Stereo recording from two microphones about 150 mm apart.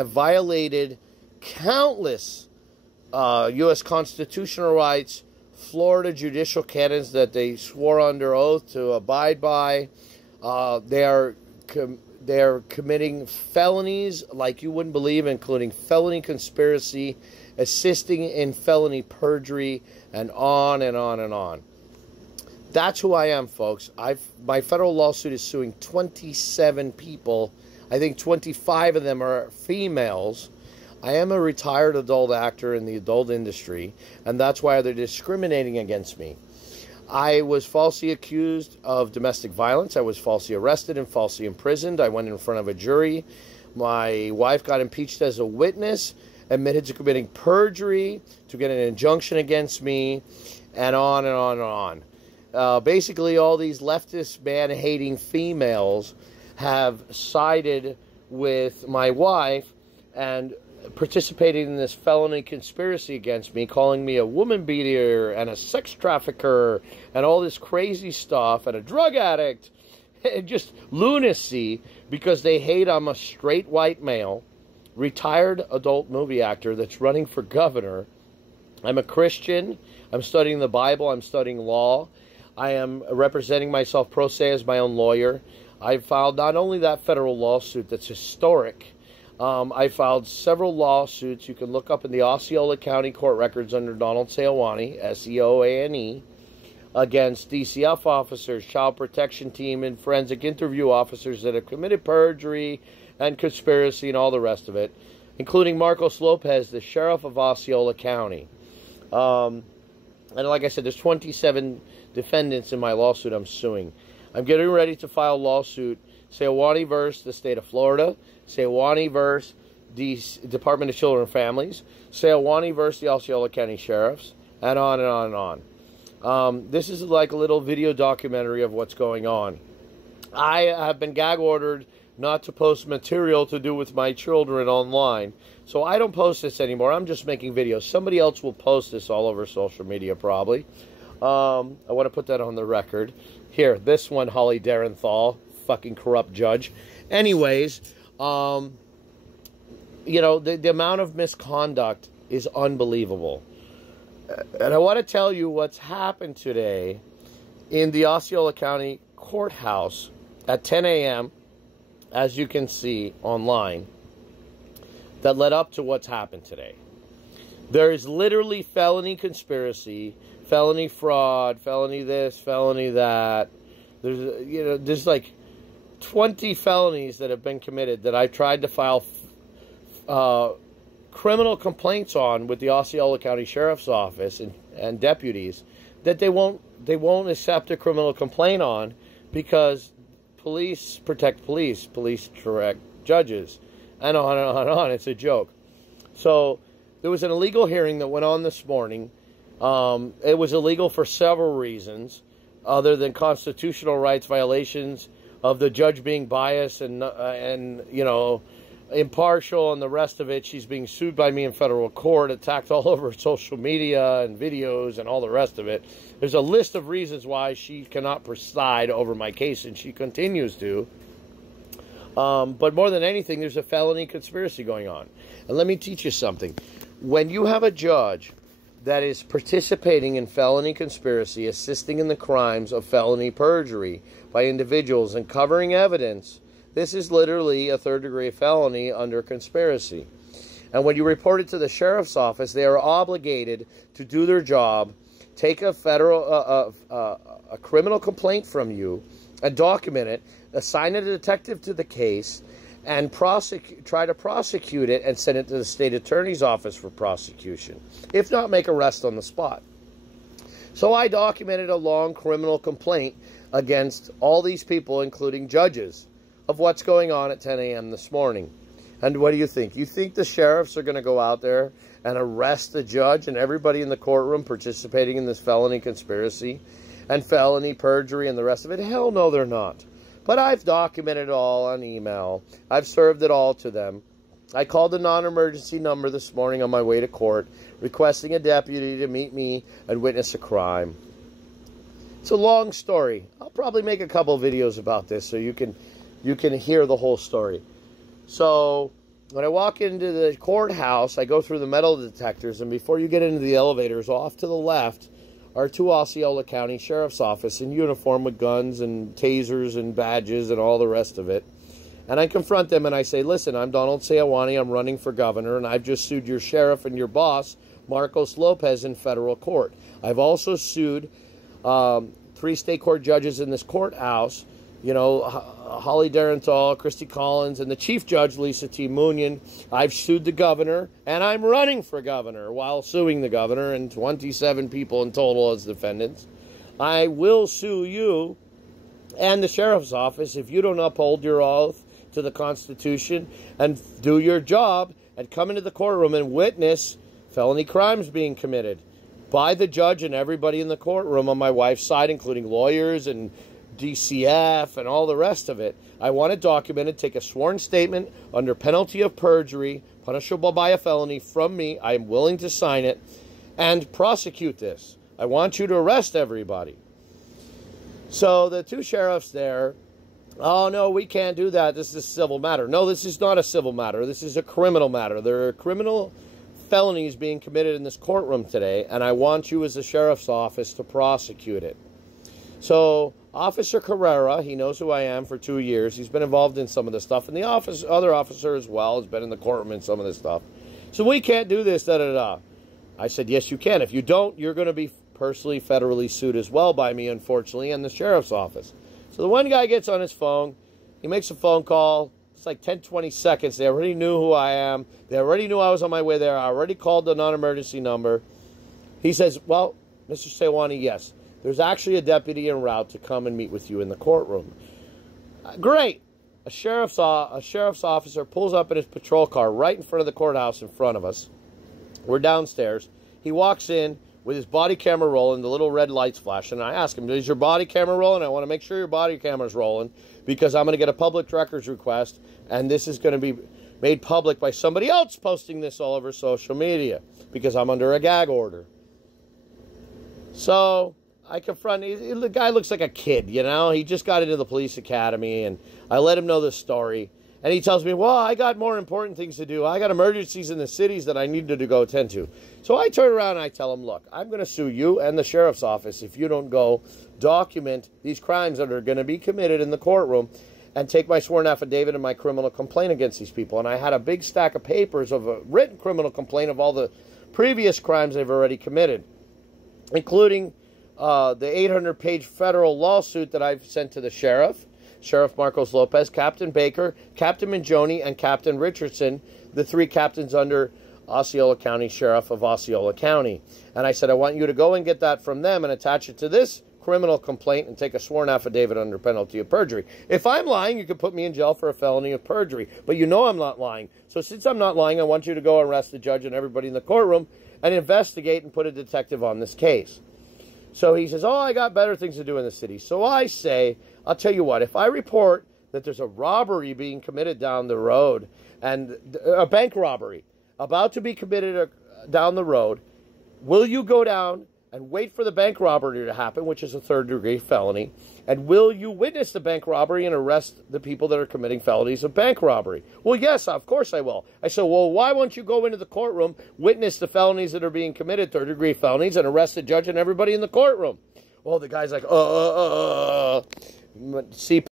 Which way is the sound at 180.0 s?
10° left (ahead or behind).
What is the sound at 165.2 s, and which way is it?
Speech, 10° left (ahead or behind).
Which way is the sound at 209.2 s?
10° left (ahead or behind).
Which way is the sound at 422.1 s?
10° left (ahead or behind).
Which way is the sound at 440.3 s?
5° left (ahead or behind).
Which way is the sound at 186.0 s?
15° left (ahead or behind).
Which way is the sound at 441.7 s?
5° left (ahead or behind).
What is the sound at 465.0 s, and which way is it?
Speech, 10° left (ahead or behind).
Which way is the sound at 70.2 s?
5° left (ahead or behind).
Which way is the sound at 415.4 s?
5° left (ahead or behind).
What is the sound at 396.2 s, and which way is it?
Speech, 10° left (ahead or behind).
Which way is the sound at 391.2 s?
10° left (ahead or behind).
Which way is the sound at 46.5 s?
5° left (ahead or behind).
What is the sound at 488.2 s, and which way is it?
Speech, 5° left (ahead or behind).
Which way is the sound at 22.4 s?
5° left (ahead or behind).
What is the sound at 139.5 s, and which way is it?
Speech, 5° left (ahead or behind).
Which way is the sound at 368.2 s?
5° left (ahead or behind).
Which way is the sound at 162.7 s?
10° left (ahead or behind).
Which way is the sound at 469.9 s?
10° left (ahead or behind).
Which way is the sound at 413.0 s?
15° left (ahead or behind).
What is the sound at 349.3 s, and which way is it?
Speech, 10° left (ahead or behind).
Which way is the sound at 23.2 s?
Centre (ahead or behind).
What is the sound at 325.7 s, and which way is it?
Speech, 15° left (ahead or behind).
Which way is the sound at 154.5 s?
15° left (ahead or behind).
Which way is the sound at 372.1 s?
10° left (ahead or behind).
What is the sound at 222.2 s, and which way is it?
Speech, 10° left (ahead or behind).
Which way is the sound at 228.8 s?
15° left (ahead or behind).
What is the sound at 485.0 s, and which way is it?
Speech, 5° left (ahead or behind).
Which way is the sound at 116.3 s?
5° left (ahead or behind).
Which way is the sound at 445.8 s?
5° left (ahead or behind).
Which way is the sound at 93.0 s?
10° left (ahead or behind).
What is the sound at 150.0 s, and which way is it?
Speech, 15° left (ahead or behind).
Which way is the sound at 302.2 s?
25° left (ahead or behind).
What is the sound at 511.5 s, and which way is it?
Speech, 10° left (ahead or behind).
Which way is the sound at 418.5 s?
5° left (ahead or behind).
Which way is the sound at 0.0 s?
Centre (ahead or behind).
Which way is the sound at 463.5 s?
10° left (ahead or behind).